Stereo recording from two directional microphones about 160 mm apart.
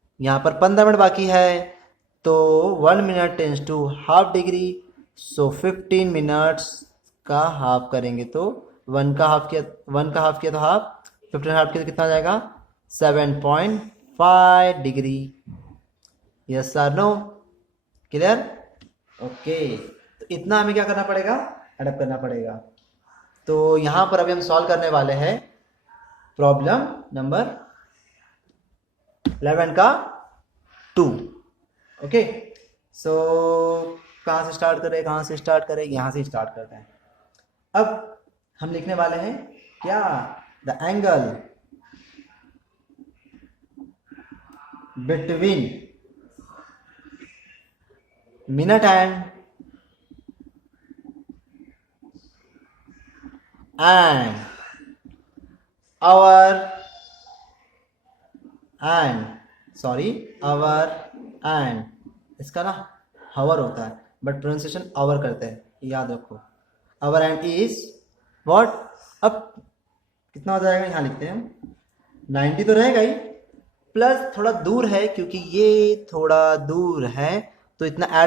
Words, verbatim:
यहाँ पर पंद्रह मिनट बाकी है, तो one minute tense to half degree, so fifteen minutes का हाफ करेंगे तो वन का हाफ किया वन का हाफ किया तो हाफ, फिफ्टीन हाफ किया तो कितना आ जाएगा seven point five degree. Yes sir no, clear? Okay, तो इतना हमें क्या करना पड़ेगा, एडअप करना पड़ेगा। तो यहाँ पर अभी हम सॉल्व करने वाले हैं प्रॉब्लम नंबर इलेवन का टू। ओके, सो कहाँ से स्टार्ट करें कहाँ से स्टार्ट करें यहाँ से स्टार्ट करते हैं। अब हम लिखने वाले हैं क्या, the angle between minute and and our and sorry our and, इसका ना हावर होता है बट प्रोनाउंसिएशन आवर करते हैं, याद रखो। आवर एंड इज व्हाट, अब कितना हो जाएगा, यहाँ लिखते हैं हम नाइन्टी तो रहेगा ही, प्लस थोड़ा दूर है क्योंकि ये थोड़ा दूर है तो इतना ऐड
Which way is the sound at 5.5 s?
10° right (ahead or behind).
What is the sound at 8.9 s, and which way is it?
A man's voice, 10° right (ahead or behind).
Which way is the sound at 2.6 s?
10° right (ahead or behind).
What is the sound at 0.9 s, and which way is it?
Speech, 5° right (ahead or behind).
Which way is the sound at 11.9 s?
10° right (ahead or behind).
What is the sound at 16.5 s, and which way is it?
Speech, 5° right (ahead or behind).